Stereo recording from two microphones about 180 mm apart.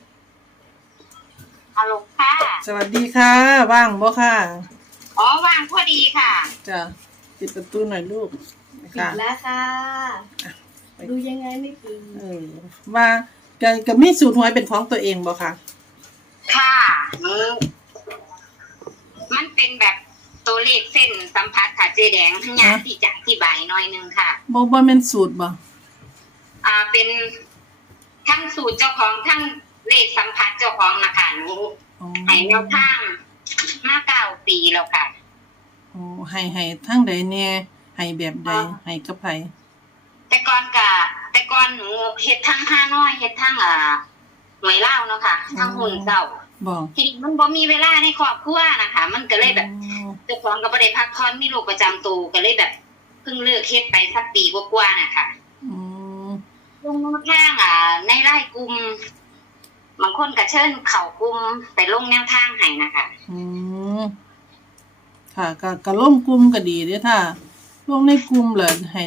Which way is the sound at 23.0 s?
15° left (ahead or behind).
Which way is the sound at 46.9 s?
15° left (ahead or behind).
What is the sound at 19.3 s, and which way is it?
A woman's voice, 15° left (ahead or behind).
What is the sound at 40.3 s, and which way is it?
A woman's voice, 15° left (ahead or behind).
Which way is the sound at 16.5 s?
10° left (ahead or behind).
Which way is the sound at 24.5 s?
5° left (ahead or behind).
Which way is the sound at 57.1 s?
15° left (ahead or behind).